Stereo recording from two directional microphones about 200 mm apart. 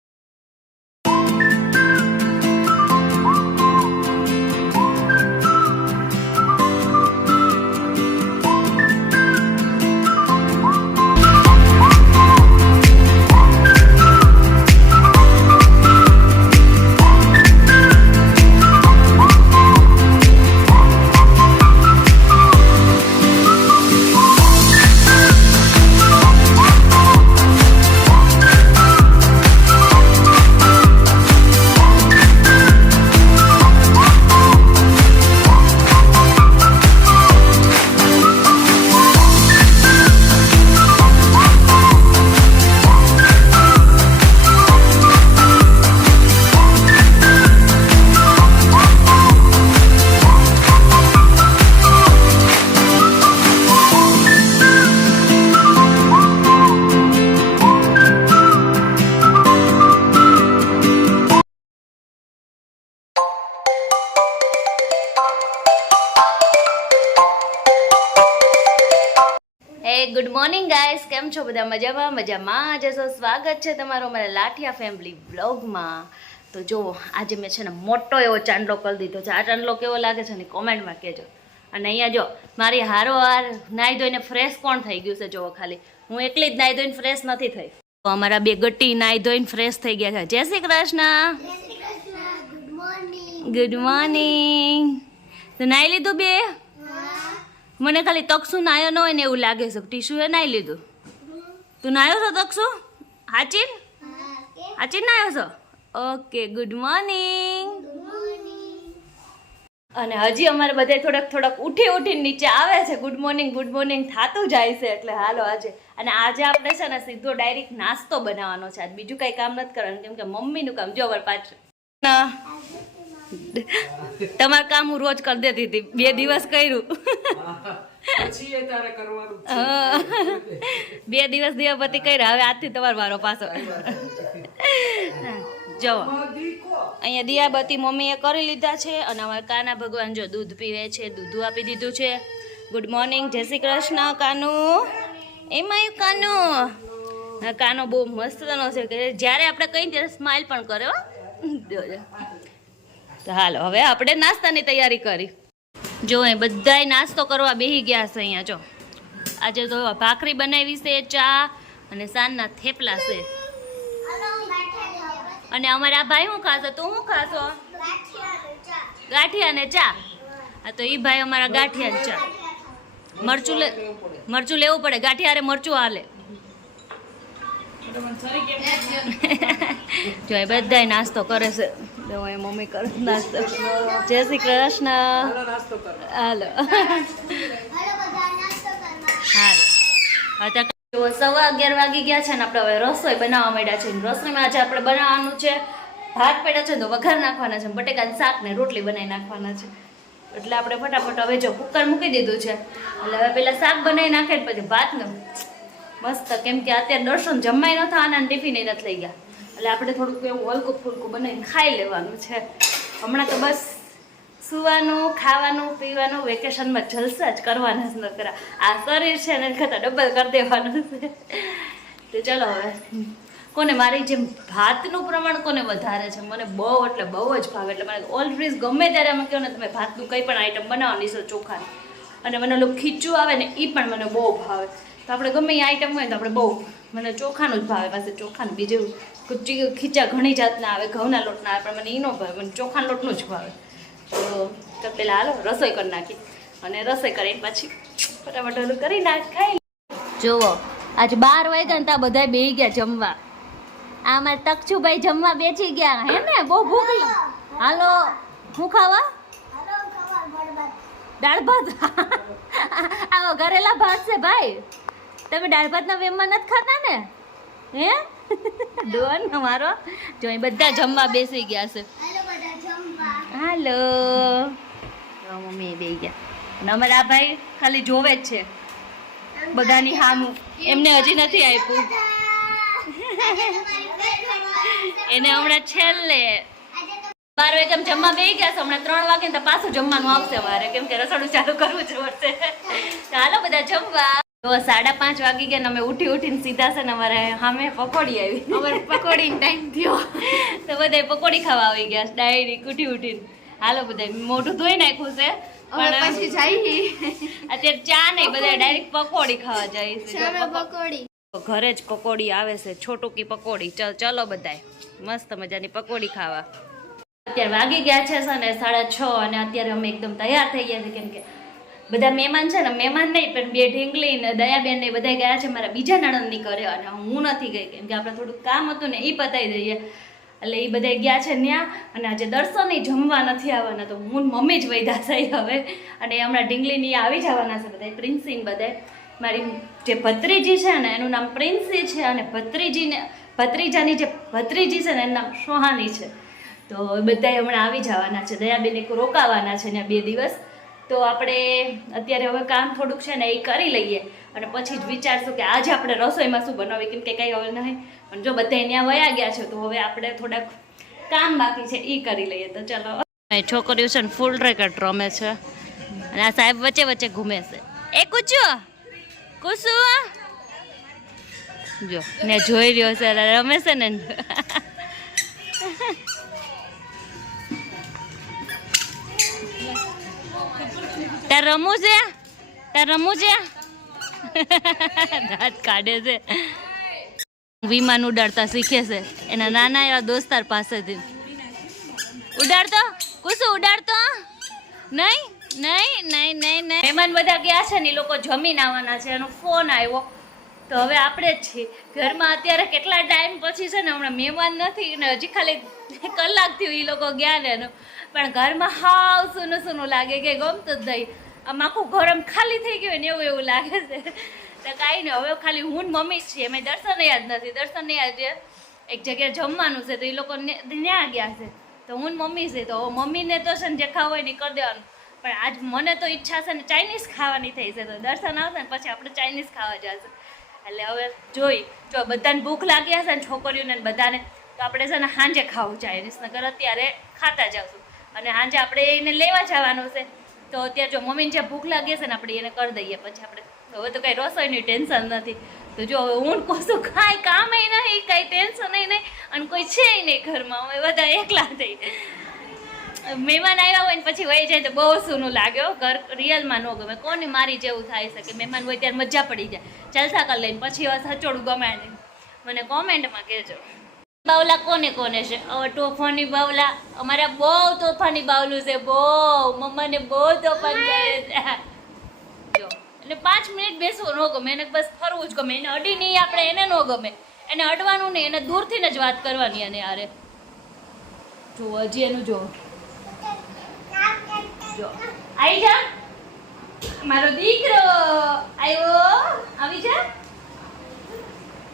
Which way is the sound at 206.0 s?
5° right (ahead or behind).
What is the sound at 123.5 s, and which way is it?
A woman's voice, 5° right (ahead or behind).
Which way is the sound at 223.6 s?
5° right (ahead or behind).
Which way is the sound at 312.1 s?
30° left (ahead or behind).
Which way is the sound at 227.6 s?
Centre (ahead or behind).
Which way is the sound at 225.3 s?
5° right (ahead or behind).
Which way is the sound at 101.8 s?
5° right (ahead or behind).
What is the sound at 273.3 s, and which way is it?
A woman's voice, 15° right (ahead or behind).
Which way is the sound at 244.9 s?
Centre (ahead or behind).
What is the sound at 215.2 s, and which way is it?
A woman's voice, 10° right (ahead or behind).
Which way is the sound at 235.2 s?
Centre (ahead or behind).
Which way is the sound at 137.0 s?
Centre (ahead or behind).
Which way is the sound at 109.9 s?
5° right (ahead or behind).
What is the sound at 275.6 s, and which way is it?
A woman's voice, 15° right (ahead or behind).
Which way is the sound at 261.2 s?
15° right (ahead or behind).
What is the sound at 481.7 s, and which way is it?
A woman's voice, 25° right (ahead or behind).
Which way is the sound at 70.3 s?
5° right (ahead or behind).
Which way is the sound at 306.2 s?
10° right (ahead or behind).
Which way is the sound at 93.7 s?
Centre (ahead or behind).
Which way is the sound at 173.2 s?
5° right (ahead or behind).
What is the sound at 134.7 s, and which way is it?
A woman's voice, centre (ahead or behind).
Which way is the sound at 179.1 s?
5° right (ahead or behind).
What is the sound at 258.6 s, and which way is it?
A woman's voice, 15° right (ahead or behind).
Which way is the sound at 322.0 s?
5° right (ahead or behind).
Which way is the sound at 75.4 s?
15° left (ahead or behind).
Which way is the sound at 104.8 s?
5° right (ahead or behind).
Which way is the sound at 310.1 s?
25° right (ahead or behind).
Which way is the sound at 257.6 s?
15° right (ahead or behind).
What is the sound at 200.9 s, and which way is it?
A woman's voice, 5° right (ahead or behind).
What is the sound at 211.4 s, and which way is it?
A woman's voice, 10° right (ahead or behind).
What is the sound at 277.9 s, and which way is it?
A woman's voice, 15° left (ahead or behind).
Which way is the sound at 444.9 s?
10° right (ahead or behind).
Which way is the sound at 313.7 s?
Centre (ahead or behind).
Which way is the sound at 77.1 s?
5° right (ahead or behind).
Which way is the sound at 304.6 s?
5° right (ahead or behind).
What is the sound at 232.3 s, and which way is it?
A woman's voice, 5° right (ahead or behind).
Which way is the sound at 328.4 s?
5° right (ahead or behind).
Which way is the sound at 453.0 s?
5° right (ahead or behind).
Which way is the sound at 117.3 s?
10° right (ahead or behind).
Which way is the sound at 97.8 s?
5° right (ahead or behind).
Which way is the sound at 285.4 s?
5° right (ahead or behind).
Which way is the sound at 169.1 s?
5° right (ahead or behind).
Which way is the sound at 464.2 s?
Centre (ahead or behind).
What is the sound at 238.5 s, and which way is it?
A woman's voice, 5° right (ahead or behind).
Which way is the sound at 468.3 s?
Centre (ahead or behind).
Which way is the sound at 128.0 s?
Centre (ahead or behind).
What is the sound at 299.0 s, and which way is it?
A woman's voice, 10° right (ahead or behind).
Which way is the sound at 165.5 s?
5° right (ahead or behind).